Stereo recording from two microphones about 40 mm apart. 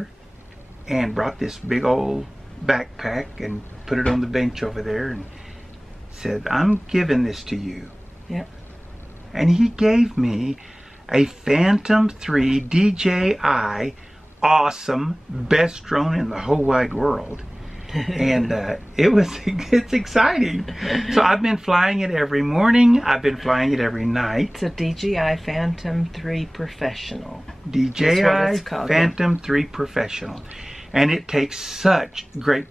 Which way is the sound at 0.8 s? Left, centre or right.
Centre.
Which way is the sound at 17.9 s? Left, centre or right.
Centre.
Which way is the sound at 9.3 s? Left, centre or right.
Centre.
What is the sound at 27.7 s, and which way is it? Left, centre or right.
Speech, centre.